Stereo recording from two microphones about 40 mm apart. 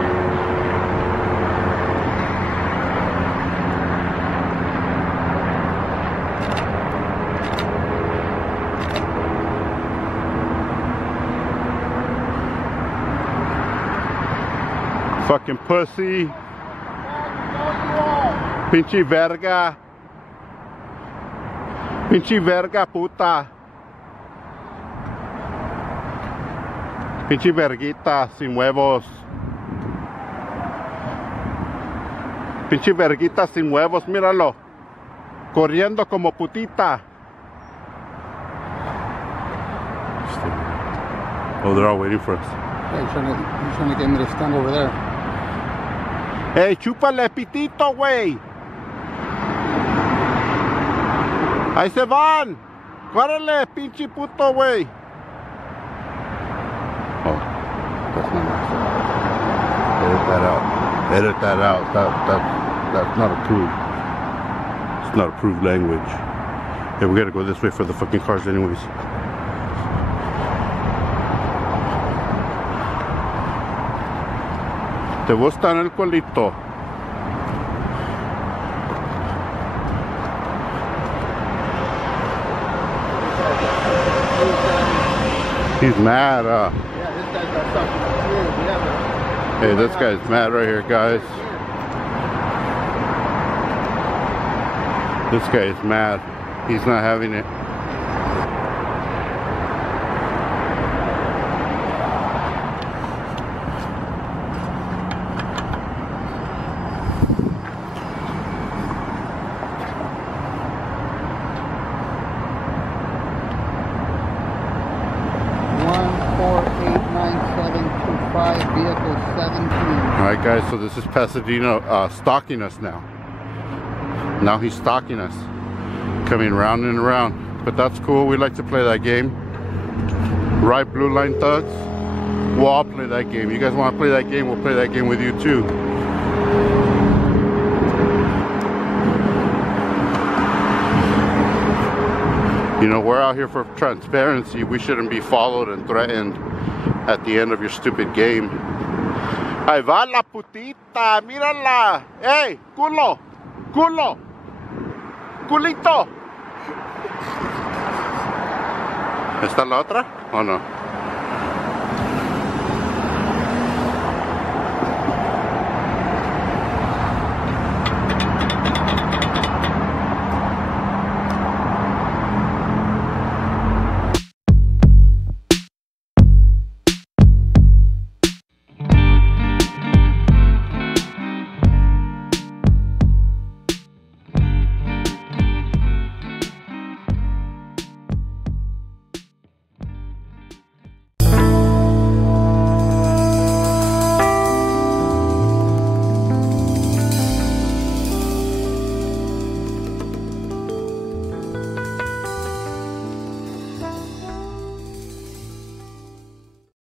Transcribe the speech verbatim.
Fucking pussy. Pinche verga. Pinche verga puta. Pinche verguita sin huevos. Pinche verguita sin huevos, míralo. Corriendo como putita. Oh, they're all waiting for us. Yeah, you're trying to, you're trying to get me to stand over there. Hey, chúpale pitito, güey. Ahí se van. Córrele, pinche puto, güey. Oh, that's not nice. Edit that out. Edit that out. That, that, that's not approved. It's not approved language. Hey, we gotta go this way for the fucking cars anyways. Te gusta en el colito. He's mad, uh. Yeah, this guy's got something. Hey, this guy's mad right here, guys. This guy is mad. He's not having it. Alright guys, so this is Pasadena uh, stalking us now. Now he's stalking us. Coming round and around. But that's cool, we like to play that game. Right, Blue Line Thugs? We'll all play that game. You guys want to play that game, we'll play that game with you too. You know, we're out here for transparency. We shouldn't be followed and threatened at the end of your stupid game. Ahí va la putita, mírala. Hey, culo, culo, culito. ¿Está la otra o no?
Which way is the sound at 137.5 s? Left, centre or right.
Centre.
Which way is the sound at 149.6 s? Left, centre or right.
Left.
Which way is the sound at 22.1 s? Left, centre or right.
Left.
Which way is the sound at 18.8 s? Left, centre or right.
Left.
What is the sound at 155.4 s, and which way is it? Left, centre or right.
Speech, left.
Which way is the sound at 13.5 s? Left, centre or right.
Left.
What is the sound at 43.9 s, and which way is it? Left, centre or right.
Speech, centre.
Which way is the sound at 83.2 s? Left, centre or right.
Centre.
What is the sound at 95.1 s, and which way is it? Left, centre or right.
Speech, centre.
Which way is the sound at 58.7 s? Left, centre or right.
Left.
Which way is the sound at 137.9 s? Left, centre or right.
Right.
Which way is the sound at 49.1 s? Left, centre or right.
Left.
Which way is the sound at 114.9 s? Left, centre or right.
Right.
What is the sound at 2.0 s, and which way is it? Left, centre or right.
Vehicle, left.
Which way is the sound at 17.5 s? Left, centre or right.
Left.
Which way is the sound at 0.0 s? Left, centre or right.
Centre.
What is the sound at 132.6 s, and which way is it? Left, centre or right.
Speech, centre.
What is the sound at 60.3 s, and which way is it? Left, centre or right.
Vehicle, centre.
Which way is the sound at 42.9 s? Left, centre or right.
Centre.